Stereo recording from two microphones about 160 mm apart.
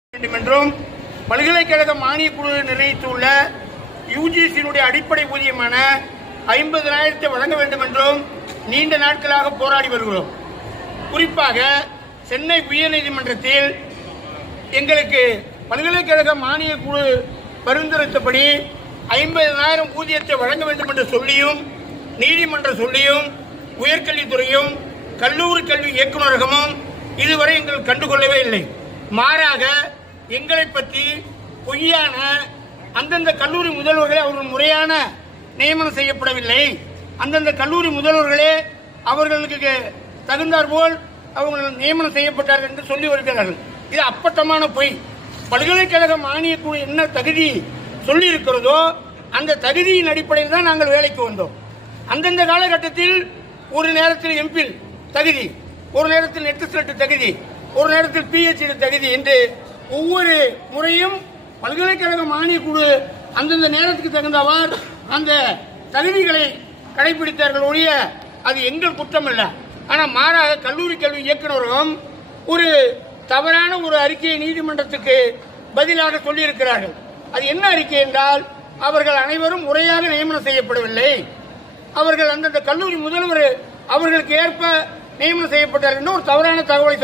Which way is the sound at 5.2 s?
5° right (ahead or behind).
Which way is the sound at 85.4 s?
5° left (ahead or behind).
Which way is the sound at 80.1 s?
5° left (ahead or behind).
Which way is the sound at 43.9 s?
5° right (ahead or behind).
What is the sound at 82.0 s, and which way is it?
A man's voice, 5° left (ahead or behind).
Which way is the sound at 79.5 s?
20° right (ahead or behind).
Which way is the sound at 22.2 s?
5° right (ahead or behind).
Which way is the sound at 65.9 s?
15° left (ahead or behind).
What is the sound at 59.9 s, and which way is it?
A man's voice, 10° left (ahead or behind).